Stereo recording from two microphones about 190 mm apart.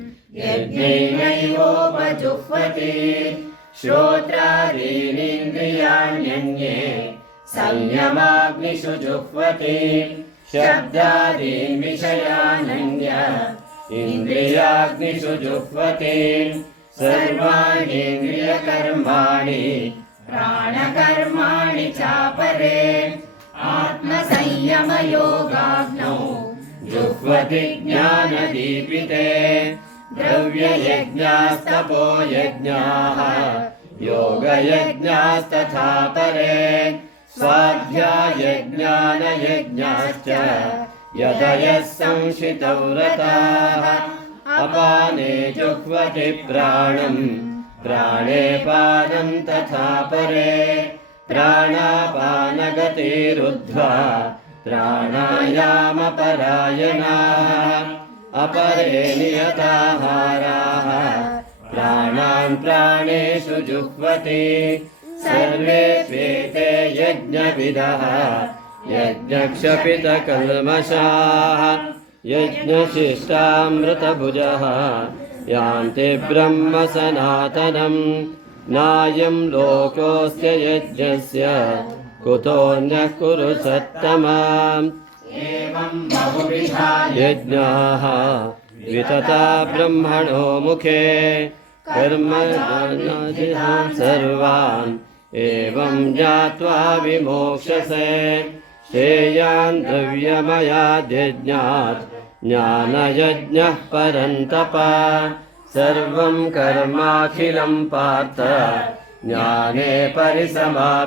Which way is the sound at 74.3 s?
30° right (ahead or behind).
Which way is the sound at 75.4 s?
35° right (ahead or behind).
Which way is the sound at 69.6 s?
50° right (ahead or behind).